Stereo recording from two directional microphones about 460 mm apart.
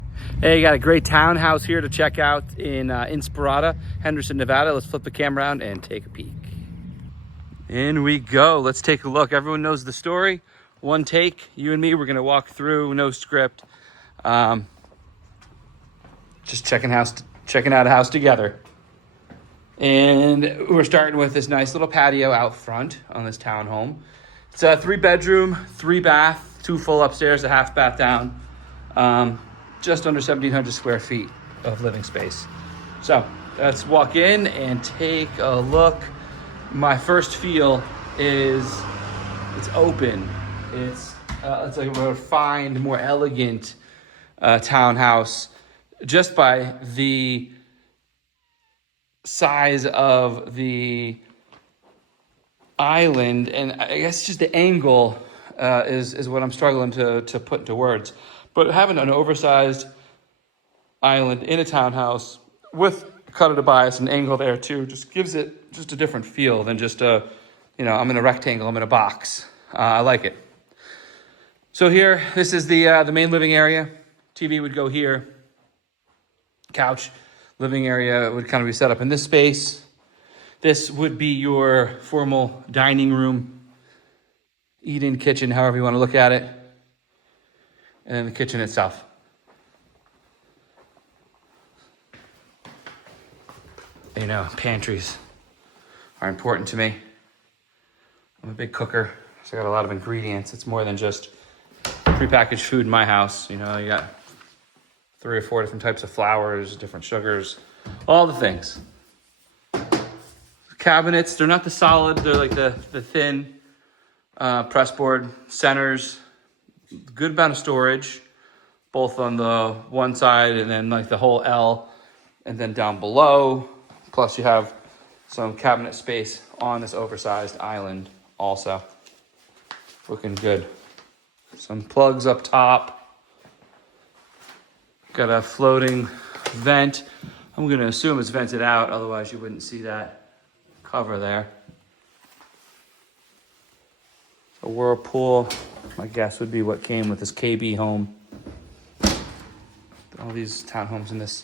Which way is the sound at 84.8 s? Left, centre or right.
Centre.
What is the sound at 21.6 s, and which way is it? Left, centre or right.
Speech, centre.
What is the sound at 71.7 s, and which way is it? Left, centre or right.
A man's voice, centre.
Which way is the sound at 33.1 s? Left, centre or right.
Centre.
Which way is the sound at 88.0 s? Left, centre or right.
Centre.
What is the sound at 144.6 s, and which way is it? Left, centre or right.
Speech, centre.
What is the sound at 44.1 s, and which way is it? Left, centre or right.
A man's voice, centre.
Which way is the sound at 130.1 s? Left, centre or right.
Centre.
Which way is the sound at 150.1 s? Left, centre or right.
Centre.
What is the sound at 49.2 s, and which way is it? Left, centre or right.
Speech, centre.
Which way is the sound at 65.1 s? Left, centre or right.
Centre.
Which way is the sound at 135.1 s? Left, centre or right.
Centre.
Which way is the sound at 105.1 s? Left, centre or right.
Centre.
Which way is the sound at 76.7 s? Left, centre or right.
Centre.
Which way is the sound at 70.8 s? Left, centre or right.
Centre.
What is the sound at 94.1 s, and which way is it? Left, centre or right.
Speech, centre.